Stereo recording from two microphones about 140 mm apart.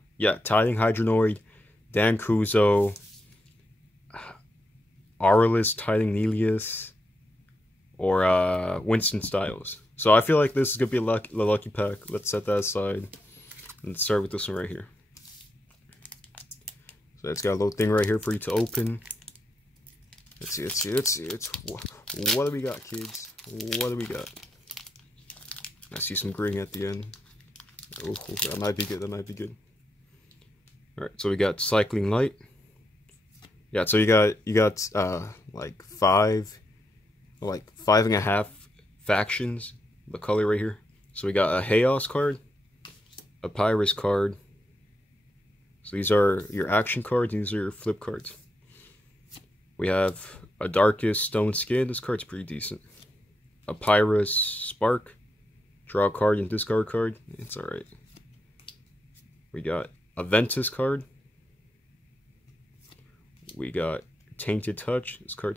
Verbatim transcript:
Yeah, Tithing Hydronoid, Dankuzo, Aurelus Tithing Nelius, or uh, Winston Styles. So I feel like this is going to be a lucky, a lucky pack. Let's set that aside and start with this one right here. So it's got a little thing right here for you to open. Let's see, let's see, let's see. It's, what do we got, kids? What do we got? I see some green at the end. Oh, that might be good, that might be good. Alright, so we got Cycling Light. Yeah, so you got, you got, uh, like five, like five and a half factions. The color right here. So we got a Chaos card, a Pyrus card. So these are your action cards, these are your flip cards. We have a Darkest Stone Skin, this card's pretty decent. A Pyrus Spark, draw a card and discard a card, it's alright. We got a Ventus card. We got Tainted Touch, this card's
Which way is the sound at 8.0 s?
10° left (ahead or behind).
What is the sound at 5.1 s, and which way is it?
Speech, 10° left (ahead or behind).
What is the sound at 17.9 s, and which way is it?
Speech, 10° left (ahead or behind).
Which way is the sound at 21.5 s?
5° left (ahead or behind).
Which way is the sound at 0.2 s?
10° left (ahead or behind).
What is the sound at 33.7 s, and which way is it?
Speech, 10° left (ahead or behind).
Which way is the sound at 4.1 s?
5° left (ahead or behind).